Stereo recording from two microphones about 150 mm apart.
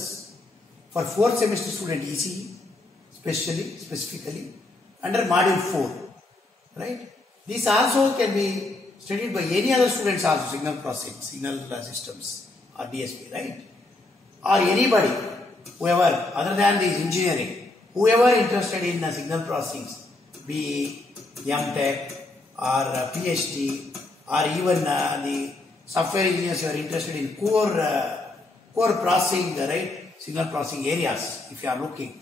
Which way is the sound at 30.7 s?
Centre (ahead or behind).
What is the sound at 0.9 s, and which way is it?
A woman's voice, centre (ahead or behind).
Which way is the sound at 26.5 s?
Centre (ahead or behind).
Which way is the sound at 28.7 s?
Centre (ahead or behind).